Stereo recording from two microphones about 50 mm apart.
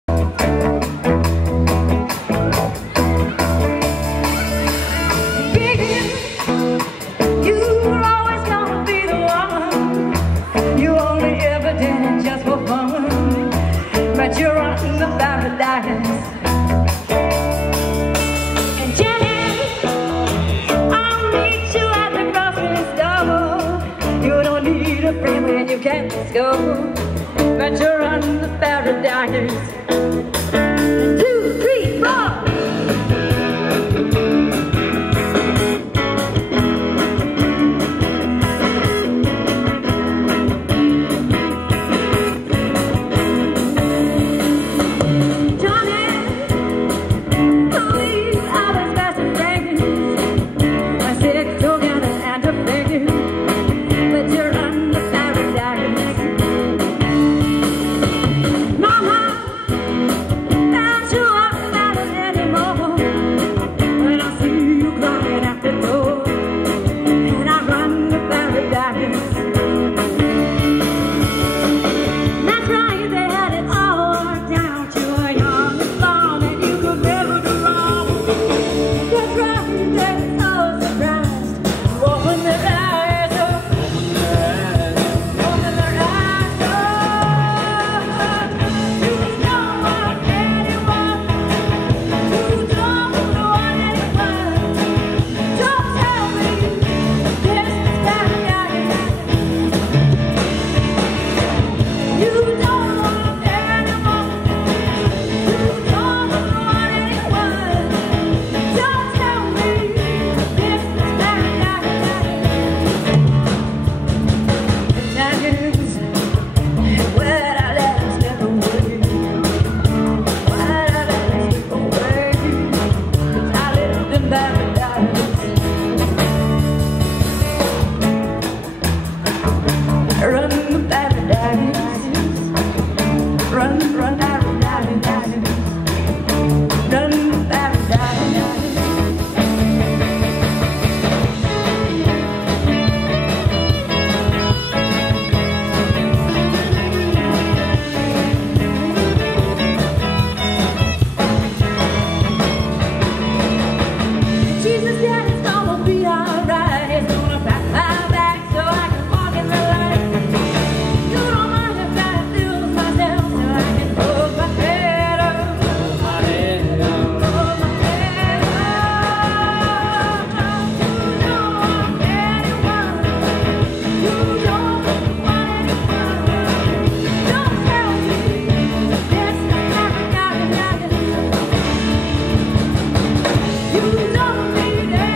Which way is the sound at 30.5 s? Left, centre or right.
Right.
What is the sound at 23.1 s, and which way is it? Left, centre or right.
Music, centre.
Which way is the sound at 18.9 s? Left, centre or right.
Right.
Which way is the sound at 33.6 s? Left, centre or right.
Right.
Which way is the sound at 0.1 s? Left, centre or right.
Centre.